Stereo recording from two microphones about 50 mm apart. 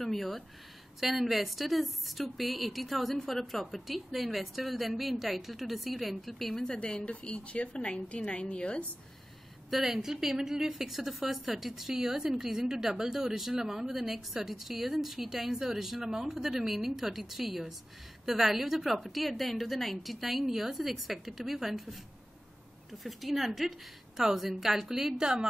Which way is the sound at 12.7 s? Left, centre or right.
Centre.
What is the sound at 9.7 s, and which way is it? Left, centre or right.
A woman's voice, centre.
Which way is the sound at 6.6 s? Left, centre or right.
Centre.